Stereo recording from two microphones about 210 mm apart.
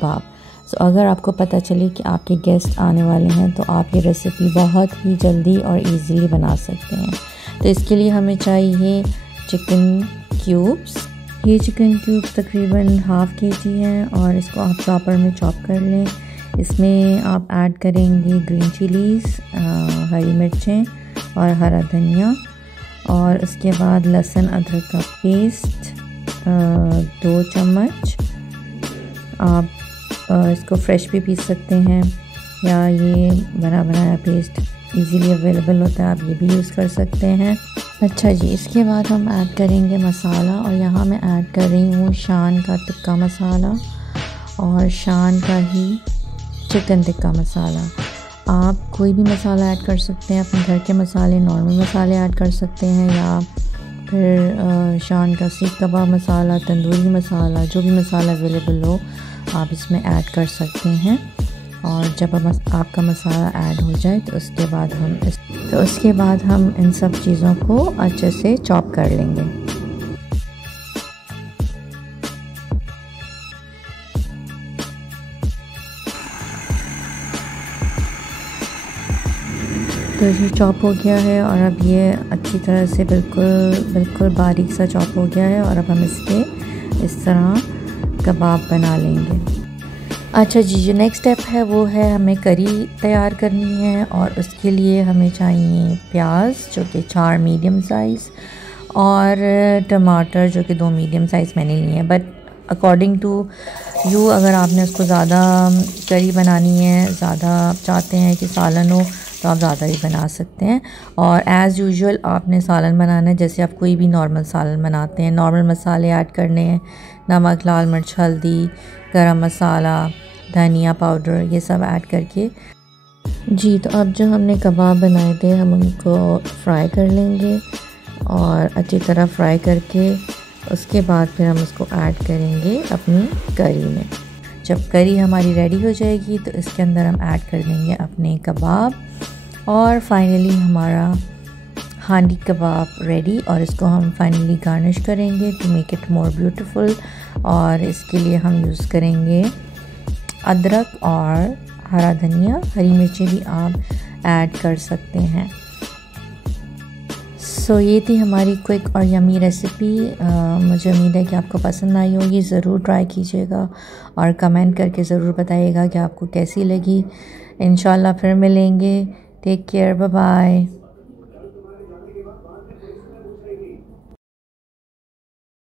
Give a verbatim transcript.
कबाब। सो अगर आपको पता चले कि आपके गेस्ट आने वाले हैं तो आप ये रेसिपी बहुत ही जल्दी और इजीली बना सकते हैं। तो इसके लिए हमें चाहिए चिकन क्यूब्स। ये चिकन क्यूब्स तकरीबन हाफ़ के जी हैं और इसको आप चॉपर में चॉप कर लें। इसमें आप ऐड करेंगे ग्रीन चिलीज़, हरी मिर्चें और हरा धनिया, और उसके बाद लहसुन अदरक का पेस्ट दो चम्मच। आप इसको फ्रेश भी पीस सकते हैं या ये बना बनाया पेस्ट इजीली अवेलेबल होता है, आप ये भी यूज़ कर सकते हैं। अच्छा जी, इसके बाद हम ऐड करेंगे मसाला, और यहाँ मैं ऐड कर रही हूँ शान का टिक्का मसाला और शान का ही चिकन टिक्का मसाला। आप कोई भी मसाला ऐड कर सकते हैं, अपने घर के मसाले, नॉर्मल मसाले ऐड कर सकते हैं, या फिर शान का सीख कबाब मसाला, तंदूरी मसाला, जो भी मसाला अवेलेबल हो आप इसमें ऐड कर सकते हैं। और जब आपका मसाला ऐड हो जाए तो उसके बाद हम इस तो उसके बाद हम इन सब चीज़ों को अच्छे से चॉप कर लेंगे। तो ये चॉप हो गया है और अब ये अच्छी तरह से बिल्कुल बिल्कुल बारीक सा चॉप हो गया है, और अब हम इसके इस तरह कबाब बना लेंगे। अच्छा जी, जो नेक्स्ट स्टेप है वो है हमें करी तैयार करनी है, और उसके लिए हमें चाहिए प्याज जो कि चार मीडियम साइज़, और टमाटर जो कि दो मीडियम साइज़ मैंने लिए हैं। बट अकॉर्डिंग टू यू, अगर आपने उसको ज़्यादा करी बनानी है, ज़्यादा चाहते हैं कि सालन हो, तो आप ज़्यादा भी बना सकते हैं। और एज़ यूजुअल आपने सालन बनाना है जैसे आप कोई भी नॉर्मल सालन बनाते हैं। नॉर्मल मसाले ऐड करने हैं, नमक, लाल मिर्च, हल्दी, गरम मसाला, धनिया पाउडर, ये सब ऐड करके जी। तो अब जो हमने कबाब बनाए थे हम उनको फ्राई कर लेंगे, और अच्छी तरह फ्राई करके उसके बाद फिर हम उसको ऐड करेंगे अपनी करी में। जब करी हमारी रेडी हो जाएगी तो इसके अंदर हम ऐड कर देंगे अपने कबाब, और फाइनली हमारा हांडी कबाब रेडी। और इसको हम फाइनली गार्निश करेंगे to make it more beautiful, और इसके लिए हम यूज़ करेंगे अदरक और हरा धनिया, हरी मिर्चें भी आप ऐड कर सकते हैं। सो so, ये थी हमारी क्विक और यमी रेसिपी। मुझे उम्मीद है कि आपको पसंद आई होगी। ज़रूर ट्राई कीजिएगा और कमेंट करके ज़रूर बताइएगा कि आपको कैसी लगी। इंशाल्लाह फिर मिलेंगे। Take care, bye bye.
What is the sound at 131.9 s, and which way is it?
Speech, 5° left (ahead or behind).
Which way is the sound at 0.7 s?
30° left (ahead or behind).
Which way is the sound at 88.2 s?
Centre (ahead or behind).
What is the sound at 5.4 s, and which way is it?
Speech, 30° left (ahead or behind).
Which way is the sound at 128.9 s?
Centre (ahead or behind).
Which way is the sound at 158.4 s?
Centre (ahead or behind).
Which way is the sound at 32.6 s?
Centre (ahead or behind).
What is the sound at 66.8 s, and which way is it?
Speech, 15° left (ahead or behind).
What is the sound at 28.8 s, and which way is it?
Speech, centre (ahead or behind).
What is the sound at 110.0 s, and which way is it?
A woman's voice, 5° left (ahead or behind).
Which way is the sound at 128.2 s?
Centre (ahead or behind).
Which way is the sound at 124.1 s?
20° left (ahead or behind).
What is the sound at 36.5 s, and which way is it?
Speech, centre (ahead or behind).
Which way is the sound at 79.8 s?
10° left (ahead or behind).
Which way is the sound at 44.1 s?
Centre (ahead or behind).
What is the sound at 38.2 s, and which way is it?
Music, centre (ahead or behind).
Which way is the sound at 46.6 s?
Centre (ahead or behind).